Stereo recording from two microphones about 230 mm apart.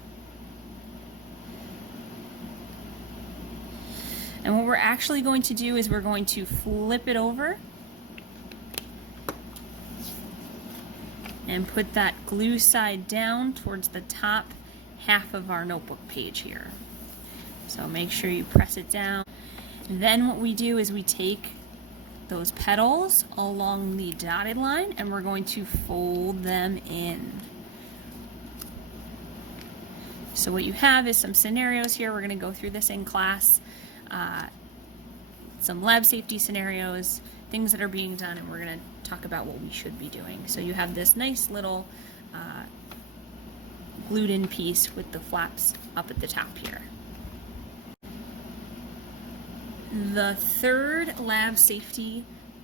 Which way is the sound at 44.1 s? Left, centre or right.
Right.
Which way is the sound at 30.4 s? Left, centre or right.
Right.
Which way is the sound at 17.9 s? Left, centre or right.
Right.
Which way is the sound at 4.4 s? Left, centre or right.
Right.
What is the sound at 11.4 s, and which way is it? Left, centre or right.
A woman's voice, right.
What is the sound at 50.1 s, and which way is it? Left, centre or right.
A woman's voice, right.